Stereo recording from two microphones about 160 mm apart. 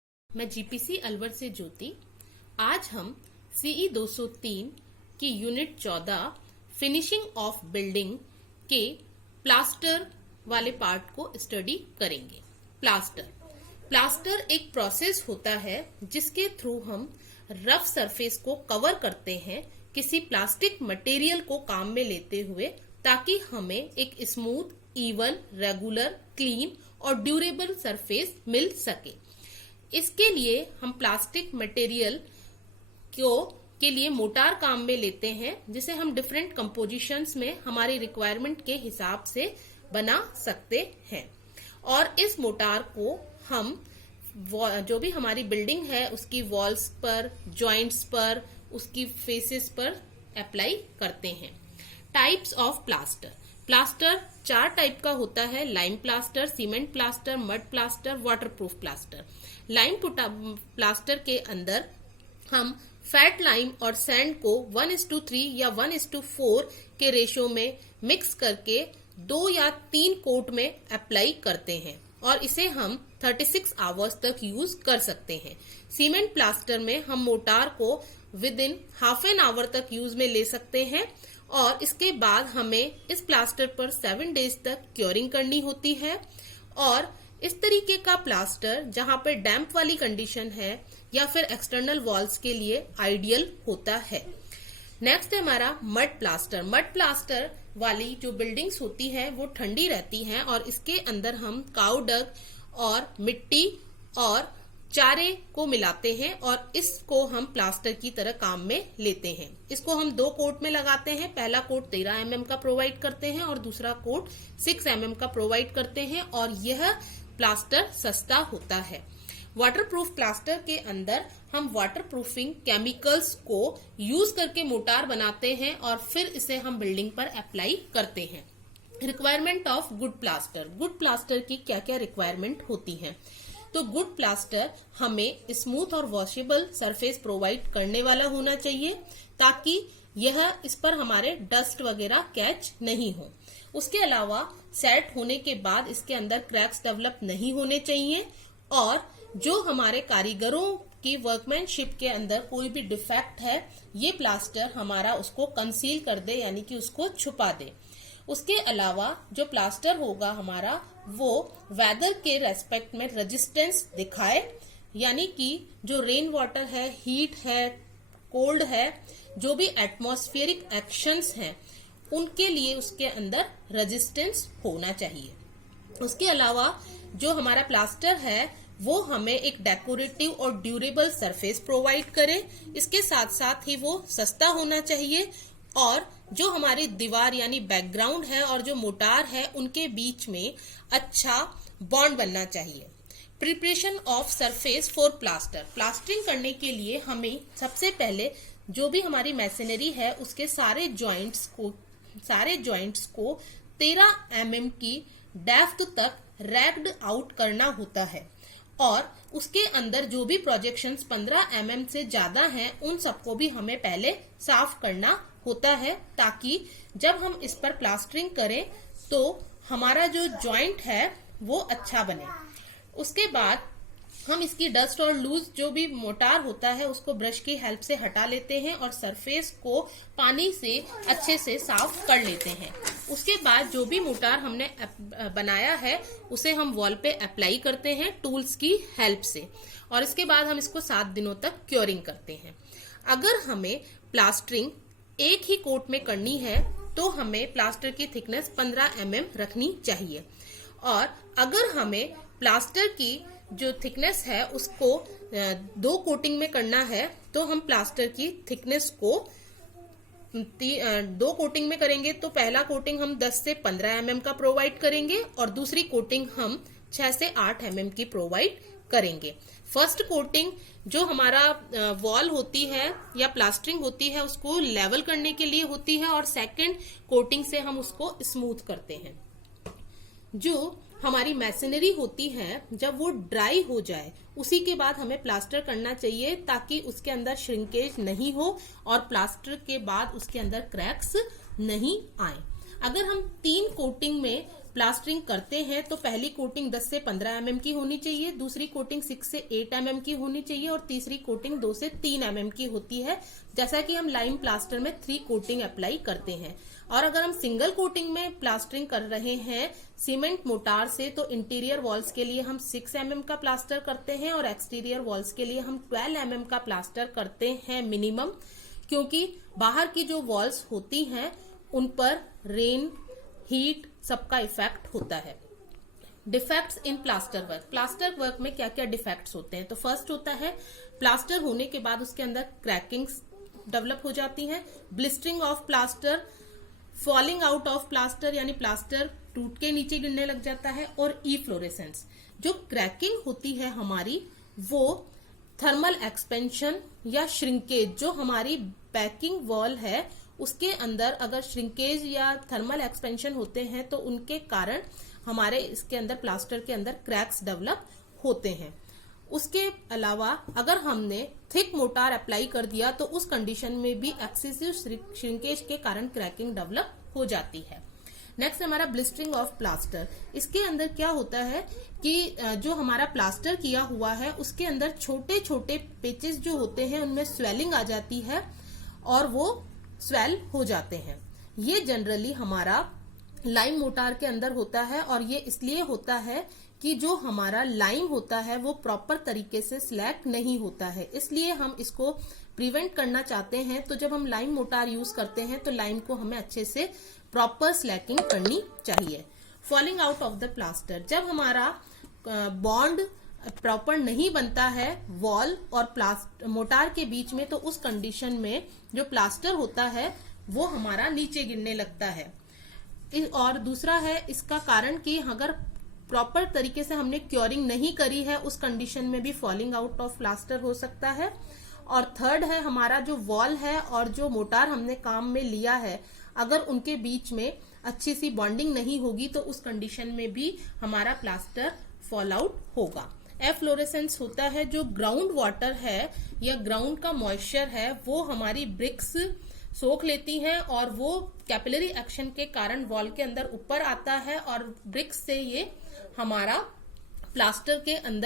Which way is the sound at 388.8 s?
75° left (ahead or behind).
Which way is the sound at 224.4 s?
50° left (ahead or behind).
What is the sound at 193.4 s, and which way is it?
Speech, 65° left (ahead or behind).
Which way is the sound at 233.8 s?
70° left (ahead or behind).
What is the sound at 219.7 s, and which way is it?
Speech, 50° left (ahead or behind).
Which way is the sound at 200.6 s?
40° left (ahead or behind).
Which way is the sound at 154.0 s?
40° left (ahead or behind).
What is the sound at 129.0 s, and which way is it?
A woman's voice, 60° left (ahead or behind).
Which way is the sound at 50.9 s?
65° left (ahead or behind).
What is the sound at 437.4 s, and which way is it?
A woman's voice, 75° left (ahead or behind).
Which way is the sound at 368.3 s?
65° left (ahead or behind).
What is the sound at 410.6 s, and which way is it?
A woman's voice, 75° left (ahead or behind).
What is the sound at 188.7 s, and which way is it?
Speech, 70° left (ahead or behind).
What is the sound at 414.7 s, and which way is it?
A woman's voice, 65° left (ahead or behind).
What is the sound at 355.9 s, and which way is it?
A woman's voice, 75° left (ahead or behind).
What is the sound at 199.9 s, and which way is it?
A woman's voice, 50° left (ahead or behind).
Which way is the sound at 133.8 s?
30° left (ahead or behind).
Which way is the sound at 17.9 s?
60° left (ahead or behind).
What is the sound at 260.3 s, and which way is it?
A woman's voice, 65° left (ahead or behind).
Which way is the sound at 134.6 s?
45° left (ahead or behind).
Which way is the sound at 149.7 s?
45° left (ahead or behind).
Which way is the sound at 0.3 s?
65° left (ahead or behind).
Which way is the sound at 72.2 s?
65° left (ahead or behind).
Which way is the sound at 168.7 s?
50° left (ahead or behind).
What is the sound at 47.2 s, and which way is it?
A woman's voice, 65° left (ahead or behind).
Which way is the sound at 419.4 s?
40° left (ahead or behind).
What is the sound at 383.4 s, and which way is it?
Speech, 90° left.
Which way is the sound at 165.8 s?
45° left (ahead or behind).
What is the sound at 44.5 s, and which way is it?
A woman's voice, 55° left (ahead or behind).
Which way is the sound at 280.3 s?
70° left (ahead or behind).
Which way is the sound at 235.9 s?
70° left (ahead or behind).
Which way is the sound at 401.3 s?
75° left (ahead or behind).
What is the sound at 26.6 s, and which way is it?
A woman's voice, 65° left (ahead or behind).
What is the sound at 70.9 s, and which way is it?
A woman's voice, 65° left (ahead or behind).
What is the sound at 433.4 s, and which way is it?
A woman's voice, 70° left (ahead or behind).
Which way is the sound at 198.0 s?
60° left (ahead or behind).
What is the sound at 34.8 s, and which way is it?
A woman's voice, 60° left (ahead or behind).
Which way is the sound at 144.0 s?
45° left (ahead or behind).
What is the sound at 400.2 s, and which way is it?
A woman's voice, 65° left (ahead or behind).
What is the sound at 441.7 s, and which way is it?
A woman's voice, 65° left (ahead or behind).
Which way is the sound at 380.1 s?
80° left.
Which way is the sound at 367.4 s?
40° left (ahead or behind).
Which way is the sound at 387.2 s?
80° left.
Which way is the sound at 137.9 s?
55° left (ahead or behind).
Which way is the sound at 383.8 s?
75° left (ahead or behind).